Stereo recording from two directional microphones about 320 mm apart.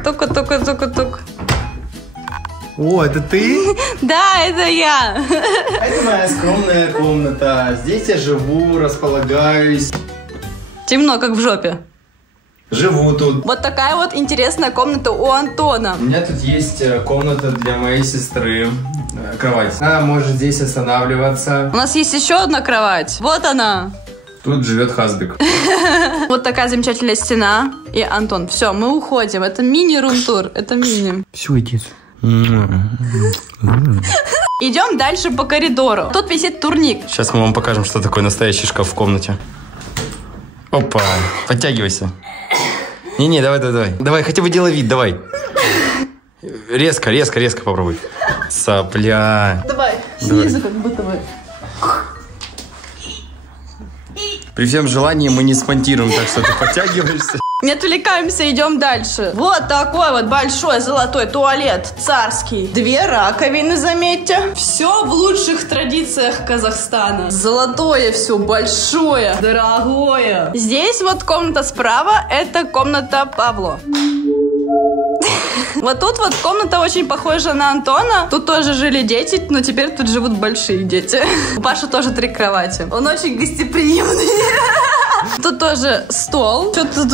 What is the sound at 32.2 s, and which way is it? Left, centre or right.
Speech, right.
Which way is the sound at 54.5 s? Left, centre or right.
Centre.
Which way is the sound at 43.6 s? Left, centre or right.
Centre.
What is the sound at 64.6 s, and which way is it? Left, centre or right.
Speech, right.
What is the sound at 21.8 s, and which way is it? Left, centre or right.
Speech, centre.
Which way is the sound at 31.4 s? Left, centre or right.
Centre.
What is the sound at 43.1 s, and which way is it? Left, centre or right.
Speech, centre.